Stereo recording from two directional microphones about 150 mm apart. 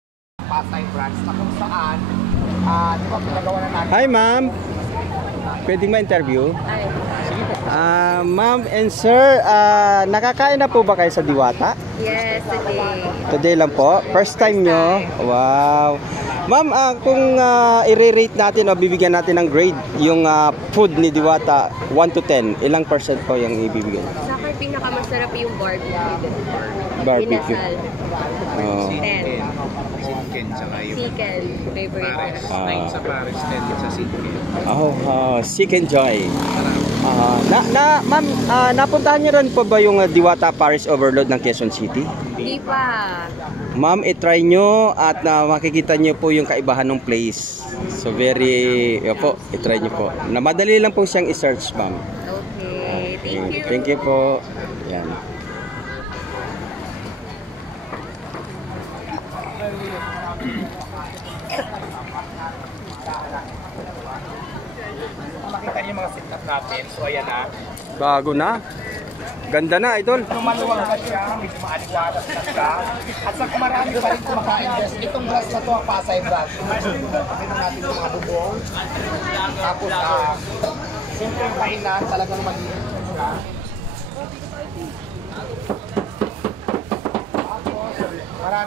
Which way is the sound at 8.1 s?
80° right.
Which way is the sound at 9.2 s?
20° right (ahead or behind).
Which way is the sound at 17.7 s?
50° right (ahead or behind).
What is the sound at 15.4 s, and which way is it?
Speech, 35° right (ahead or behind).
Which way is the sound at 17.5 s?
25° right (ahead or behind).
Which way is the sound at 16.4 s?
50° right (ahead or behind).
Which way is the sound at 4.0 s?
75° right (ahead or behind).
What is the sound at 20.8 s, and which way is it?
Speech, 35° right (ahead or behind).